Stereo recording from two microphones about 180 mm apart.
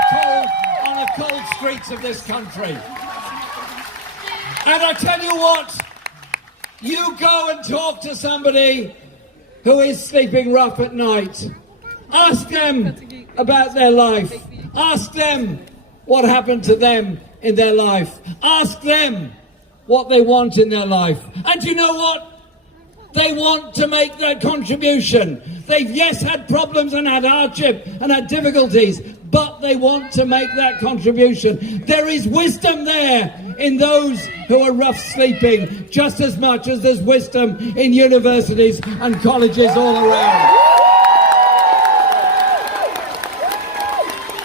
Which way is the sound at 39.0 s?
25° left (ahead or behind).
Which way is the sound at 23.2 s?
35° left (ahead or behind).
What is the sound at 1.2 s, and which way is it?
A man's voice, 45° left (ahead or behind).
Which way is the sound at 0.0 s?
60° right (ahead or behind).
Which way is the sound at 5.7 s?
65° right (ahead or behind).